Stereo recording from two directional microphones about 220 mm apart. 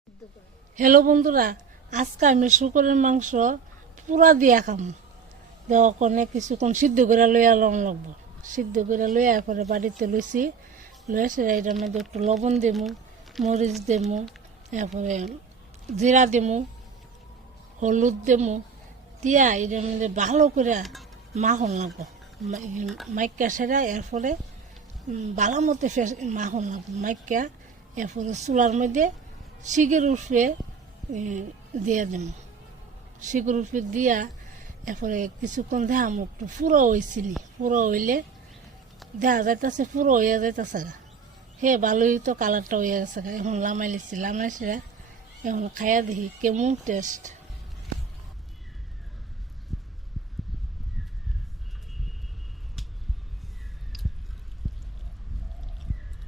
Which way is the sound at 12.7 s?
Centre (ahead or behind).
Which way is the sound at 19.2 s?
35° right (ahead or behind).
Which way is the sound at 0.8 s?
40° right (ahead or behind).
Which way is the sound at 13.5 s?
30° right (ahead or behind).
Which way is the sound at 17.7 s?
35° right (ahead or behind).